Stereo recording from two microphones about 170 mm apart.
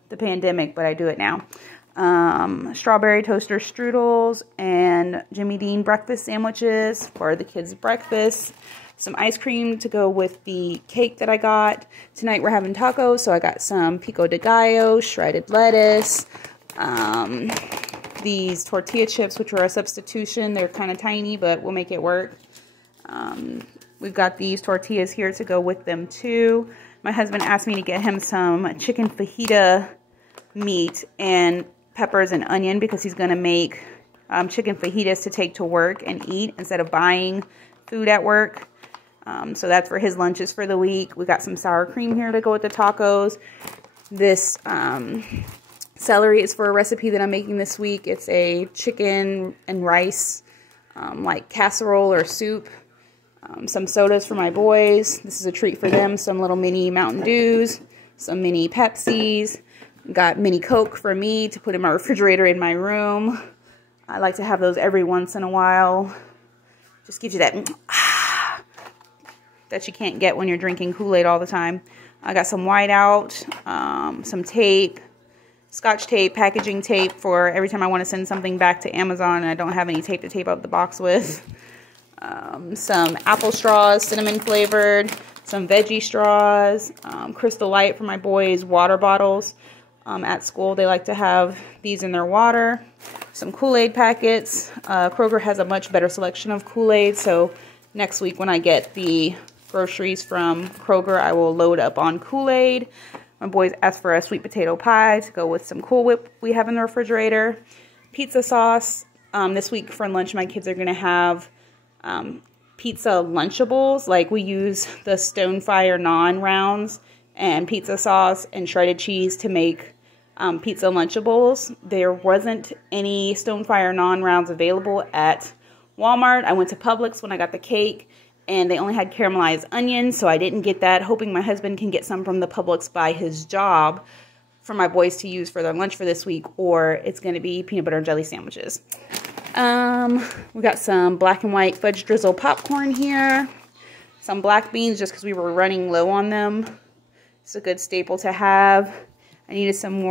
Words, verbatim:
the pandemic, but I do it now. Um, strawberry toaster strudels and Jimmy Dean breakfast sandwiches for the kids' breakfast. Some ice cream to go with the cake that I got. Tonight we're having tacos, so I got some pico de gallo, shredded lettuce, um, these tortilla chips, which were a substitution. They're kind of tiny, but we'll make it work. Um, we've got these tortillas here to go with them too. My husband asked me to get him some chicken fajita meat and peppers and onion because he's going to make um, chicken fajitas to take to work and eat instead of buying food at work. Um, so that's for his lunches for the week. We got some sour cream here to go with the tacos. This um, celery is for a recipe that I'm making this week. It's a chicken and rice um, like casserole or soup. Um, some sodas for my boys. This is a treat for them. Some little mini Mountain Dews. Some mini Pepsis. Got mini Coke for me to put in my refrigerator in my room. I like to have those every once in a while. Just gives you that ah, that you can't get when you're drinking Kool-Aid all the time. I got some whiteout, um, some tape, Scotch tape, packaging tape for every time I want to send something back to Amazon and I don't have any tape to tape up the box with. Um, some apple straws, cinnamon flavored, some veggie straws, um, Crystal Light for my boys' water bottles. Um, at school, they like to have these in their water. Some Kool-Aid packets. Uh, Kroger has a much better selection of Kool-Aid, so next week when I get the groceries from Kroger, I will load up on Kool-Aid. My boys asked for a sweet potato pie to go with some Cool Whip we have in the refrigerator. Pizza sauce. Um, this week for lunch, my kids are going to have um, pizza Lunchables. Like we use the Stonefire naan rounds and pizza sauce and shredded cheese to make um, pizza Lunchables. There wasn't any Stonefire naan rounds available at Walmart. I went to Publix when I got the cake, and they only had caramelized onions, so I didn't get that, hoping my husband can get some from the Publix by his job for my boys to use for their lunch for this week, or it's going to be peanut butter and jelly sandwiches. Um, we got some black and white fudge drizzle popcorn here. Some black beans just because we were running low on them. It's a good staple to have. I needed some more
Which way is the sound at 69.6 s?
5° left (ahead or behind).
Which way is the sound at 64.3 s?
15° left (ahead or behind).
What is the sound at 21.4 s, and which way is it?
Speech, 20° left (ahead or behind).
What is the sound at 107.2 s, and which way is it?
A woman's voice, centre (ahead or behind).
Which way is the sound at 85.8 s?
5° left (ahead or behind).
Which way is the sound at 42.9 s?
10° left (ahead or behind).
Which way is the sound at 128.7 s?
10° left (ahead or behind).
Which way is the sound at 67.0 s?
15° left (ahead or behind).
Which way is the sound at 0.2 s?
15° left (ahead or behind).